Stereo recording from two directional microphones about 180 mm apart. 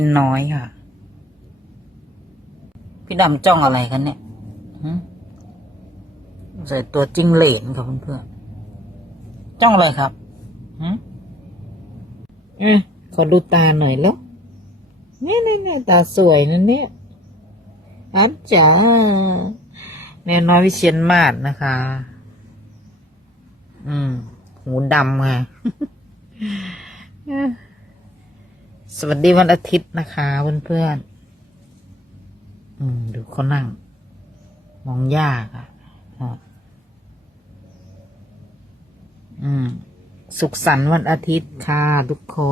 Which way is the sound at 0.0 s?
15° right (ahead or behind).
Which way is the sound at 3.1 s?
20° right (ahead or behind).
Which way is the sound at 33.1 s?
5° right (ahead or behind).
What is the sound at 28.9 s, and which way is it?
Speech, centre (ahead or behind).